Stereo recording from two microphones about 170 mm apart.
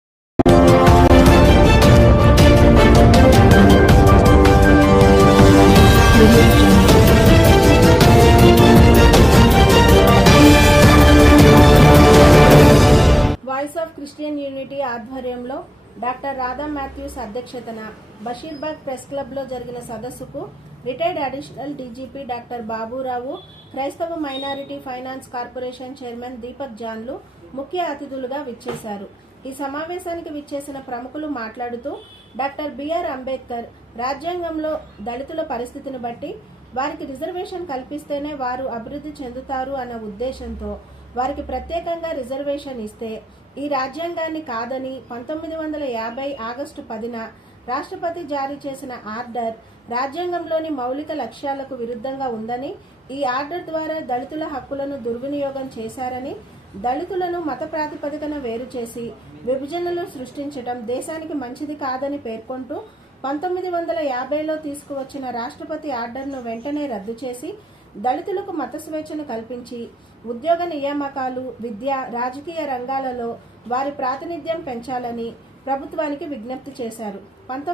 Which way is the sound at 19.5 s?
30° left (ahead or behind).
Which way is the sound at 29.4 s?
30° left (ahead or behind).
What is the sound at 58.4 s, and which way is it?
A woman's voice, 30° left (ahead or behind).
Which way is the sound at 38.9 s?
30° left (ahead or behind).